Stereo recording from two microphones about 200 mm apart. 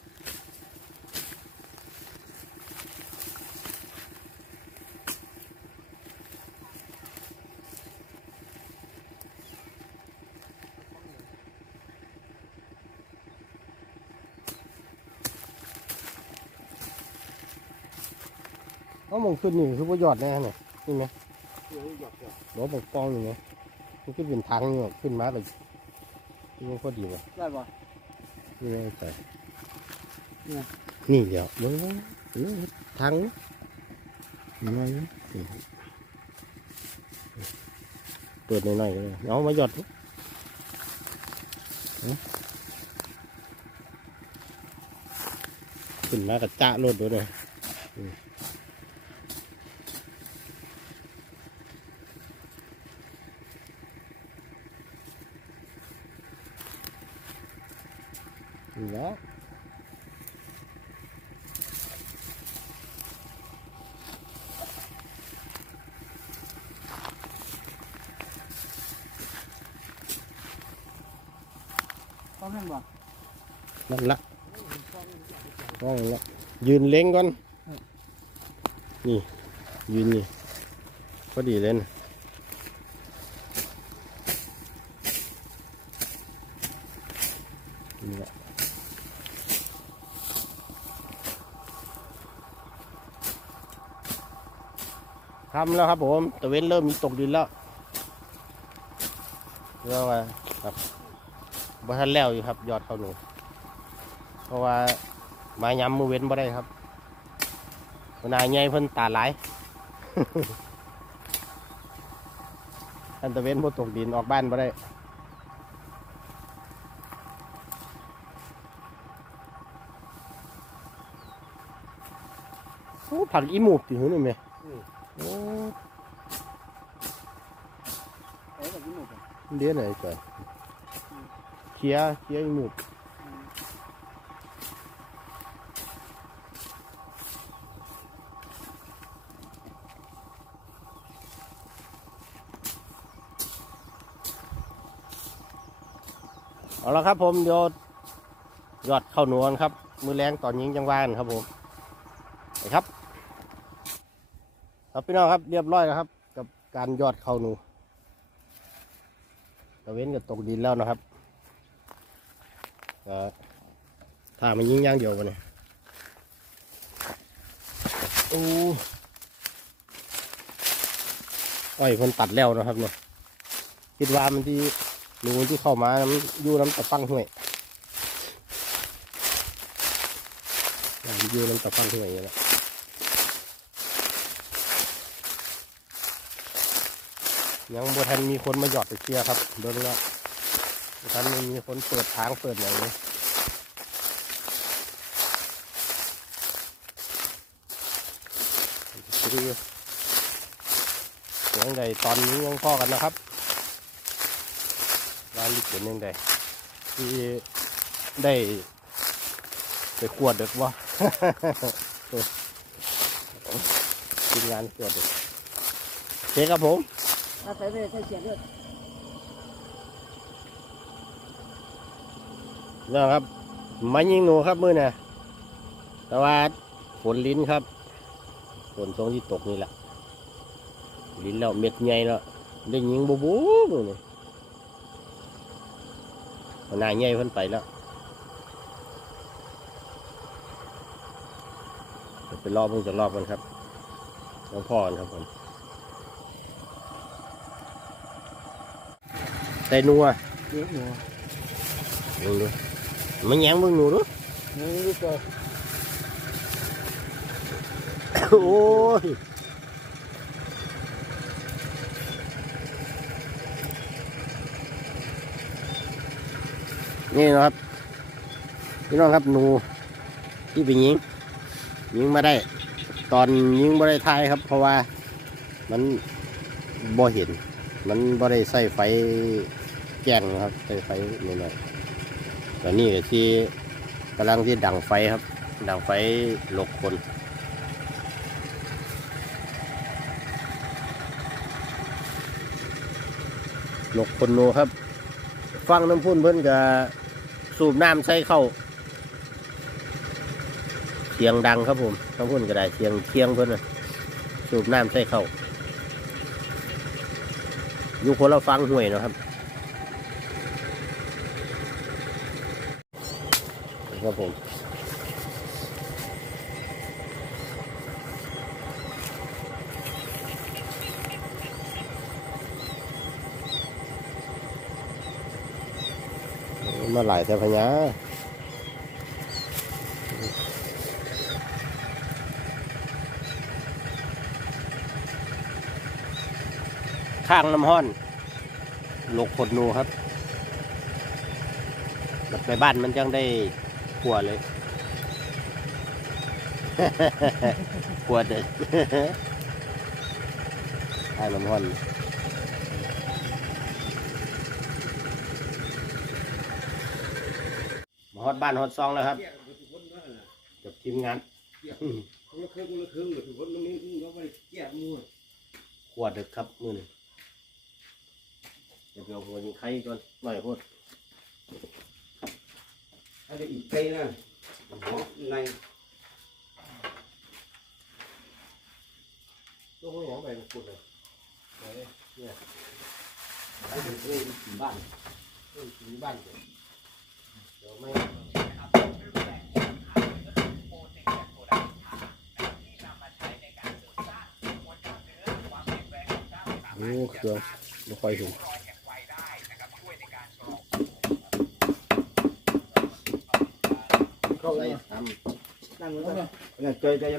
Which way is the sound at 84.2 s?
45° right (ahead or behind).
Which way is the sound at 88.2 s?
50° right (ahead or behind).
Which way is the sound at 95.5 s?
10° right (ahead or behind).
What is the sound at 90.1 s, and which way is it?
Boat, 25° left (ahead or behind).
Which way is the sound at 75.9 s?
45° right (ahead or behind).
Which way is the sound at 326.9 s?
15° right (ahead or behind).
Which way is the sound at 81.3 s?
Centre (ahead or behind).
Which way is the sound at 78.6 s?
30° right (ahead or behind).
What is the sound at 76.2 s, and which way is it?
Speech, 30° right (ahead or behind).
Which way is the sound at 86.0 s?
45° right (ahead or behind).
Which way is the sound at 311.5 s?
60° right (ahead or behind).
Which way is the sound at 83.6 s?
50° right (ahead or behind).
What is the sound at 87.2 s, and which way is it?
Vehicle, 45° right (ahead or behind).